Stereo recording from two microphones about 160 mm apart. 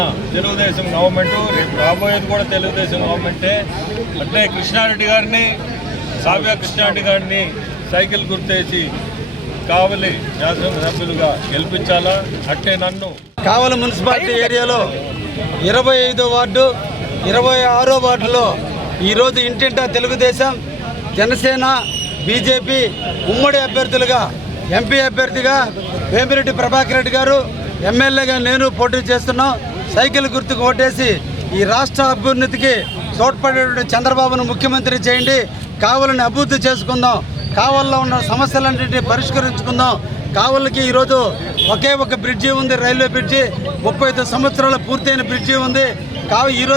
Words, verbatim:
Telugu Desam government రేపు రాబోయేది కూడా తెలుగుదేశం గవర్నమెంటే. అంటే కృష్ణారెడ్డి గారిని సావ్య కృష్ణారెడ్డి గారిని సైకిల్ గుర్తేసి కావలి శాసనసభ్యులుగా గెలిపించాలా. అట్టే నన్ను కావలి మున్సిపాలిటీ ఏరియాలో ఇరవై ఐదో వార్డు ఇరవై ఆరో వార్డులో ఈరోజు ఇంటింటా తెలుగుదేశం జనసేన బీజేపీ ఉమ్మడి అభ్యర్థులుగా ఎంపీ అభ్యర్థిగా వేమిరెడ్డి ప్రభాకర్ రెడ్డి గారు, ఎమ్మెల్యేగా నేను పోటీ చేస్తున్నాం. సైకిల్ గుర్తుకు ఓటేసి ఈ రాష్ట్ర అభ్యున్నతికి తోడ్పడేటువంటి చంద్రబాబును ముఖ్యమంత్రి చేయండి. కావలిని అభివృద్ధి చేసుకుందాం, కావలిలో ఉన్న సమస్యలన్నింటినీ పరిష్కరించుకుందాం. కావలికి ఈరోజు ఒకే ఒక బ్రిడ్జి ఉంది, రైల్వే బ్రిడ్జి, ముప్పై ఐదు సంవత్సరాల పూర్తయిన బ్రిడ్జి ఉంది. కావు ఈరోజు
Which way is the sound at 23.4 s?
20° left (ahead or behind).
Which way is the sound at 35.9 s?
15° left (ahead or behind).